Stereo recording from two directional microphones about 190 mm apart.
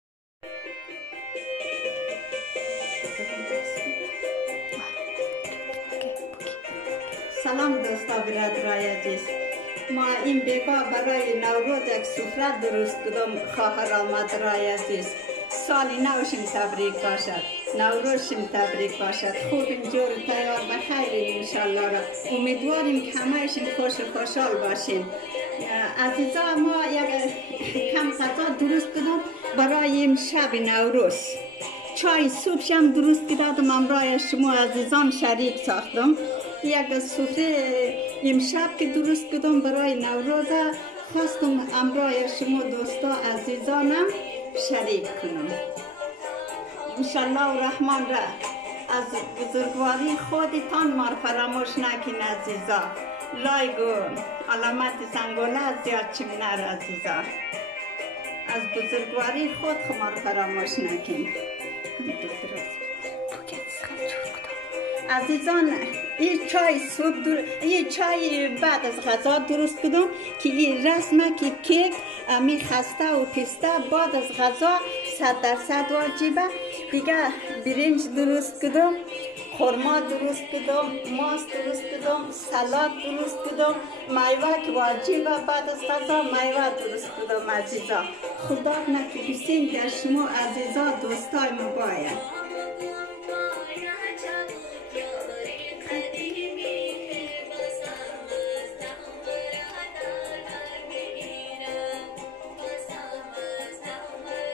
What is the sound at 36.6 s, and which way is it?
A woman's voice, 45° right (ahead or behind).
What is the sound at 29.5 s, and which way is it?
A woman's voice, 45° right (ahead or behind).